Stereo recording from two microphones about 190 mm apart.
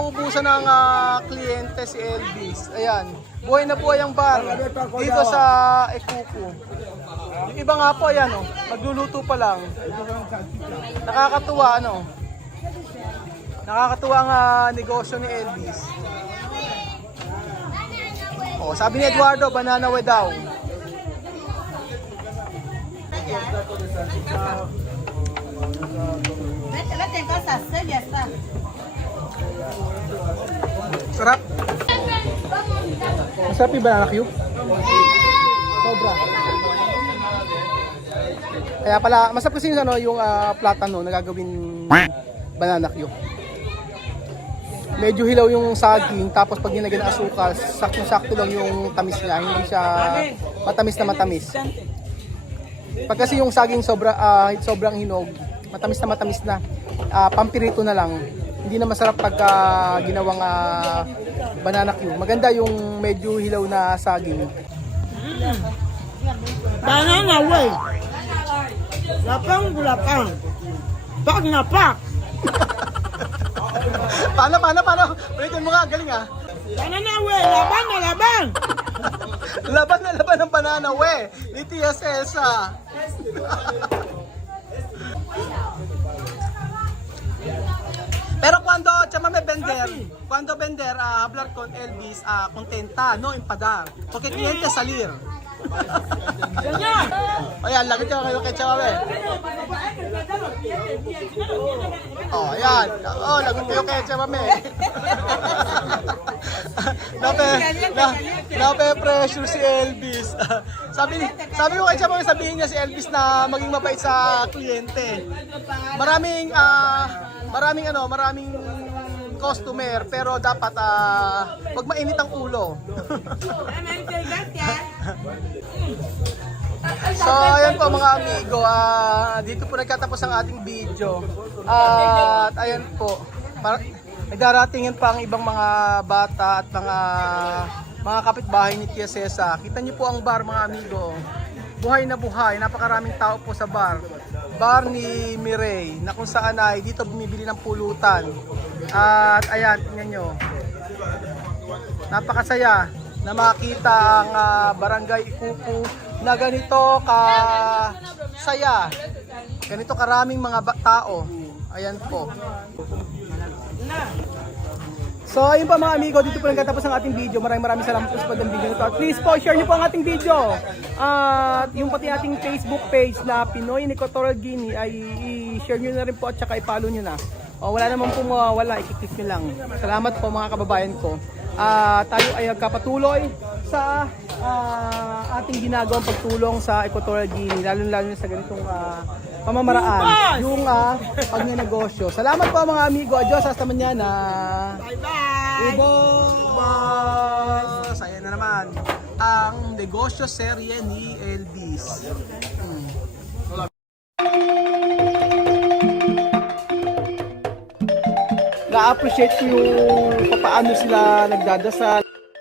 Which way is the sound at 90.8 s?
30° left (ahead or behind).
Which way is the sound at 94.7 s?
30° left (ahead or behind).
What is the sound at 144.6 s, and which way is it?
A man's voice, 15° left (ahead or behind).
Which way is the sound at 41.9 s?
Centre (ahead or behind).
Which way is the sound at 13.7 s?
10° left (ahead or behind).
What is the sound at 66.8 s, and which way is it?
Speech, 5° left (ahead or behind).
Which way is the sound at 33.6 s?
25° right (ahead or behind).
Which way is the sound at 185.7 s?
5° left (ahead or behind).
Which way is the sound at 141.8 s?
Centre (ahead or behind).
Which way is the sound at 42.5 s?
20° right (ahead or behind).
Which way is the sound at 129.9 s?
20° left (ahead or behind).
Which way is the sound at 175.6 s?
5° left (ahead or behind).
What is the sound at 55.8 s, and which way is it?
Speech, 20° right (ahead or behind).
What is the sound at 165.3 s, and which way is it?
Speech, 20° left (ahead or behind).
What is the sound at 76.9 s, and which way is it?
Speech, 5° left (ahead or behind).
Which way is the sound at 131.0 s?
5° left (ahead or behind).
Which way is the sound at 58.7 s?
20° right (ahead or behind).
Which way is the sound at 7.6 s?
10° left (ahead or behind).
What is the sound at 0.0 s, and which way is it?
A man's voice, 20° left (ahead or behind).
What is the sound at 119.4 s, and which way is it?
Speech, 20° left (ahead or behind).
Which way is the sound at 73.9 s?
20° left (ahead or behind).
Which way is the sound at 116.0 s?
25° left (ahead or behind).